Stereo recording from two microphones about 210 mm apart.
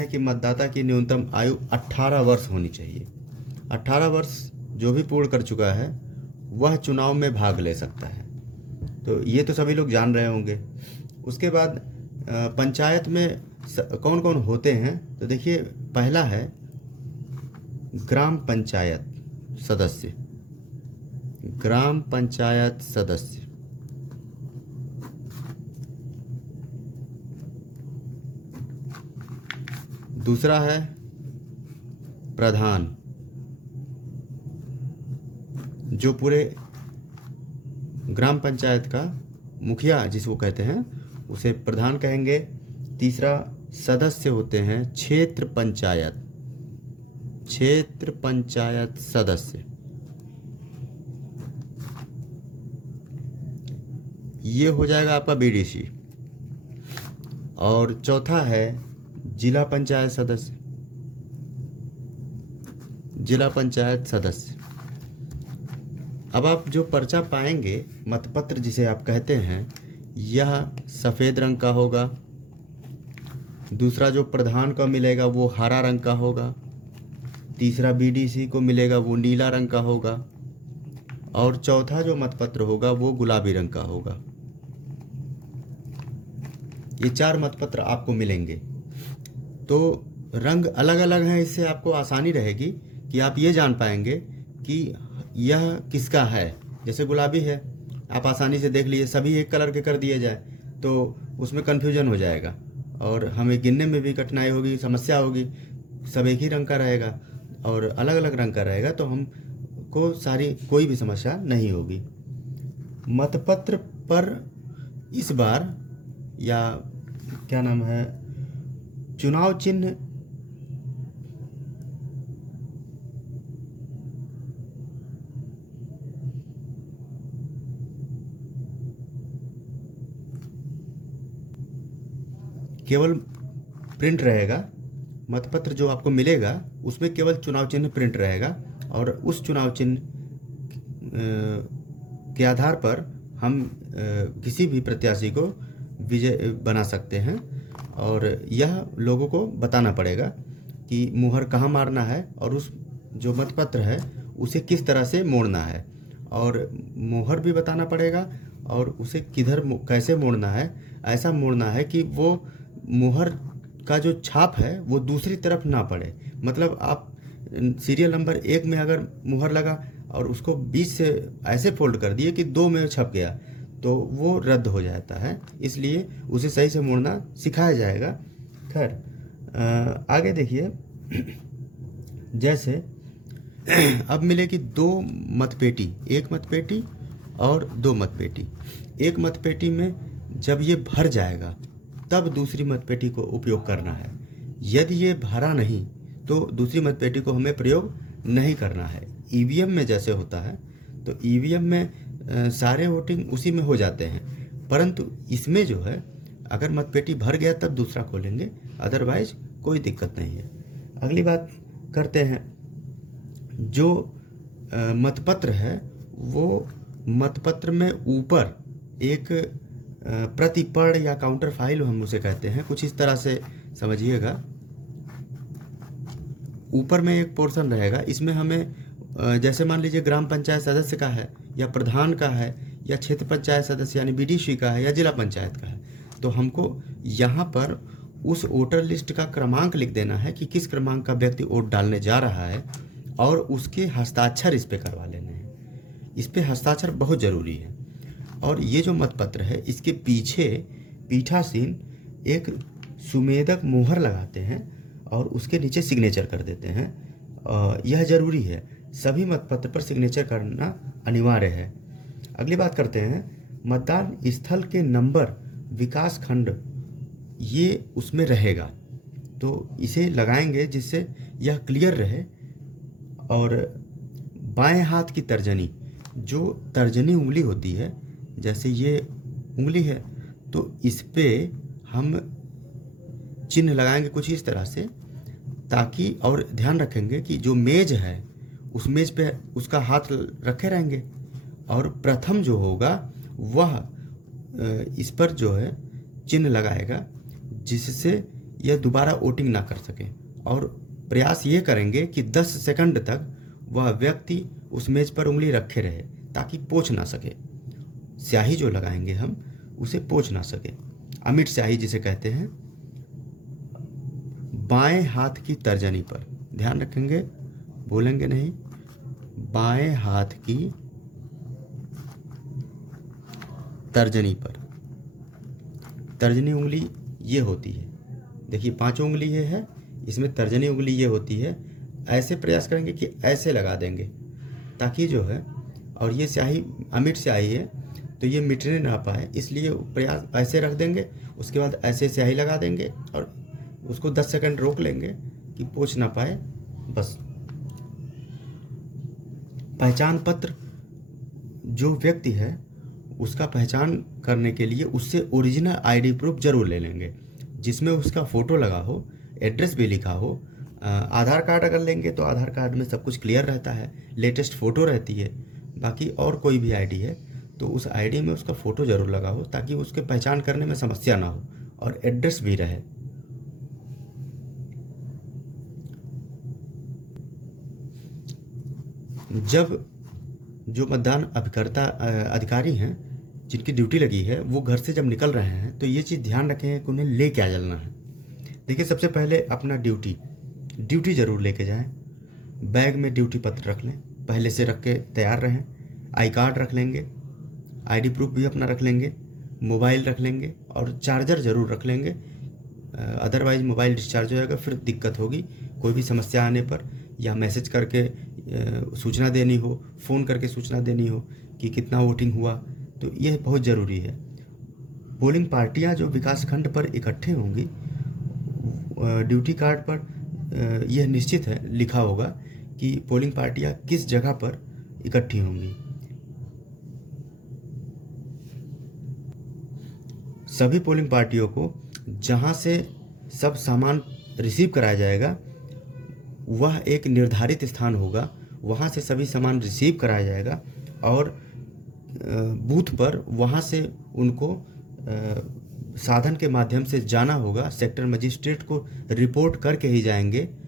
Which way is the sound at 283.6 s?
50° right (ahead or behind).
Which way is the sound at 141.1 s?
50° right (ahead or behind).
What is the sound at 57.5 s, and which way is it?
Speech, 45° right (ahead or behind).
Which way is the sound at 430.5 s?
45° right (ahead or behind).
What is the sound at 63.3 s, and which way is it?
Speech, 45° right (ahead or behind).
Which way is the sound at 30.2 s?
45° right (ahead or behind).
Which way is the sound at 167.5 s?
45° right (ahead or behind).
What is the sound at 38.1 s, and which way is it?
Speech, 45° right (ahead or behind).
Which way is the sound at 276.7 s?
45° right (ahead or behind).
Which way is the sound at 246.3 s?
45° right (ahead or behind).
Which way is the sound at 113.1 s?
40° right (ahead or behind).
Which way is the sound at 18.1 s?
40° right (ahead or behind).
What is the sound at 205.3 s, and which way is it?
Speech, 50° right (ahead or behind).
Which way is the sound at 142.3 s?
50° right (ahead or behind).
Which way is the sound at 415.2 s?
45° right (ahead or behind).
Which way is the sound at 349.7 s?
45° right (ahead or behind).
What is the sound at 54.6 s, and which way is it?
Speech, 45° right (ahead or behind).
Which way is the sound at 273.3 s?
40° right (ahead or behind).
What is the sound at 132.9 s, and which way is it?
A man's voice, 45° right (ahead or behind).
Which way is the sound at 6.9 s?
40° right (ahead or behind).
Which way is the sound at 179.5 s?
40° right (ahead or behind).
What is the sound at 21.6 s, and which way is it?
Speech, 45° right (ahead or behind).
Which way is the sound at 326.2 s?
45° right (ahead or behind).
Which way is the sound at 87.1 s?
45° right (ahead or behind).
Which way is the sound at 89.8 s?
50° right (ahead or behind).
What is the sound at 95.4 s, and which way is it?
Speech, 50° right (ahead or behind).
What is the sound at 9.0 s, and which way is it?
Speech, 50° right (ahead or behind).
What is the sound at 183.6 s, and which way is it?
Speech, 50° right (ahead or behind).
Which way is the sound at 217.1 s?
50° right (ahead or behind).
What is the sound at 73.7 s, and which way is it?
A man's voice, 45° right (ahead or behind).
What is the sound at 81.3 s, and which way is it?
A man's voice, 45° right (ahead or behind).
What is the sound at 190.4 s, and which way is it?
Speech, 50° right (ahead or behind).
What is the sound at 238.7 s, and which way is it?
Speech, 45° right (ahead or behind).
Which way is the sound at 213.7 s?
45° right (ahead or behind).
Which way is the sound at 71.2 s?
45° right (ahead or behind).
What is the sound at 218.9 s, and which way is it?
Speech, 50° right (ahead or behind).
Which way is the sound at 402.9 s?
45° right (ahead or behind).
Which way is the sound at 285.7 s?
50° right (ahead or behind).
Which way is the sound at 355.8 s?
45° right (ahead or behind).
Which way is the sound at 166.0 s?
50° right (ahead or behind).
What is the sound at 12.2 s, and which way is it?
Speech, 45° right (ahead or behind).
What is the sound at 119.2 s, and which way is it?
A man's voice, 40° right (ahead or behind).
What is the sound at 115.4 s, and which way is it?
Speech, 45° right (ahead or behind).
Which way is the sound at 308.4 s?
50° right (ahead or behind).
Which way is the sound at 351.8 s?
50° right (ahead or behind).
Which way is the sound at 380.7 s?
45° right (ahead or behind).